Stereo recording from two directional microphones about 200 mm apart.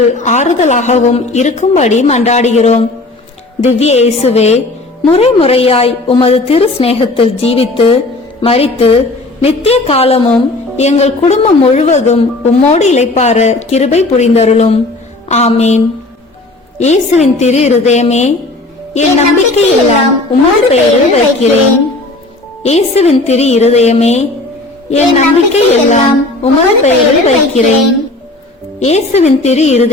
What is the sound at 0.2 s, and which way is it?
A woman's voice, 35° left (ahead or behind).